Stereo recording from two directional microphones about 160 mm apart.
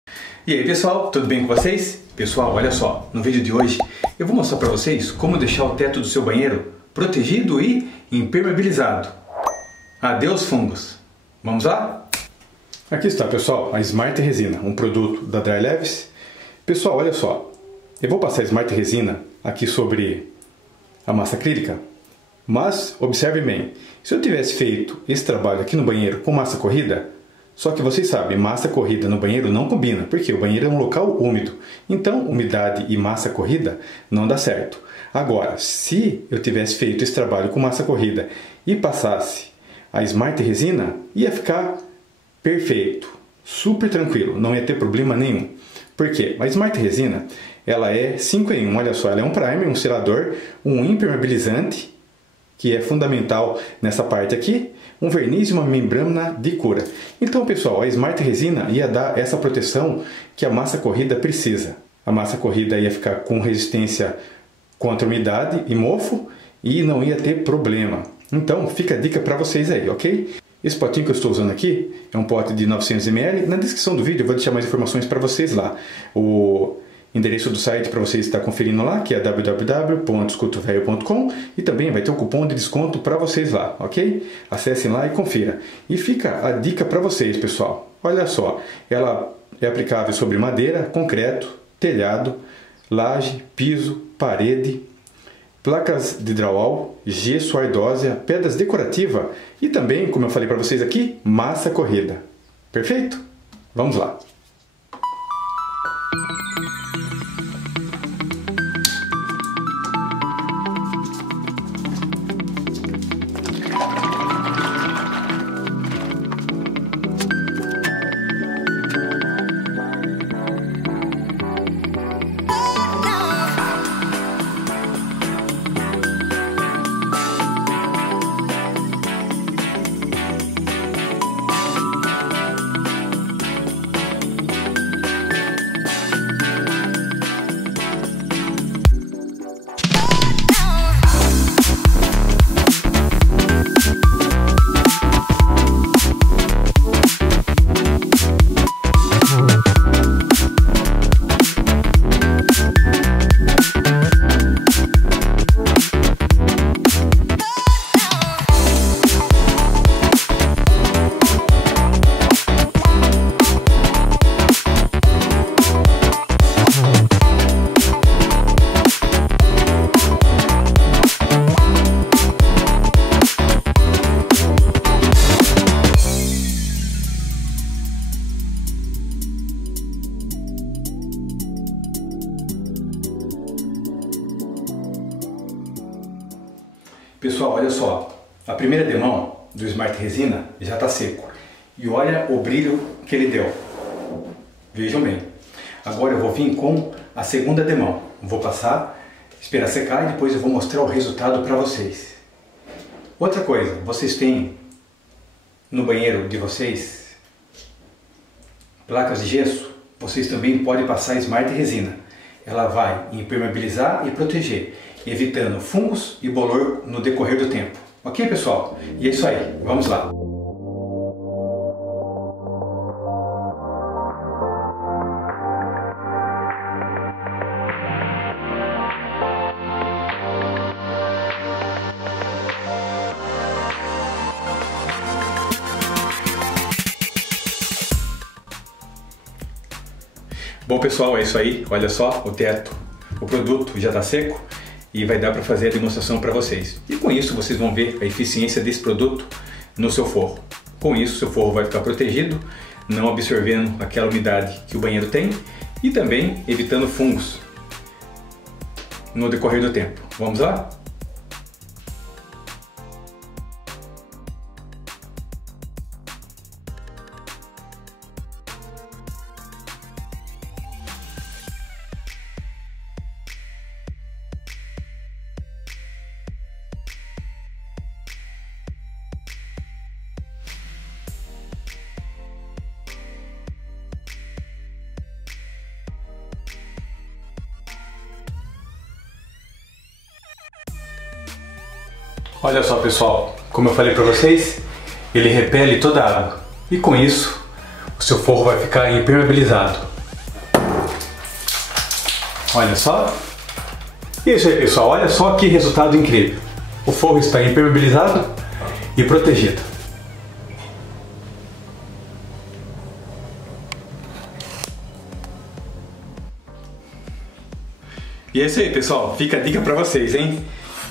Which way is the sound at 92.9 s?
25° right (ahead or behind).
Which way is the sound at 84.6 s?
25° right (ahead or behind).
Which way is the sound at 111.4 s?
Centre (ahead or behind).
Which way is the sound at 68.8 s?
25° right (ahead or behind).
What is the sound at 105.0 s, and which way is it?
Music, centre (ahead or behind).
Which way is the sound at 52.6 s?
25° right (ahead or behind).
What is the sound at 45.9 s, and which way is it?
Speech, 25° right (ahead or behind).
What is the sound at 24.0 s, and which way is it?
Speech, 25° right (ahead or behind).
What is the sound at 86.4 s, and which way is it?
Speech, 25° right (ahead or behind).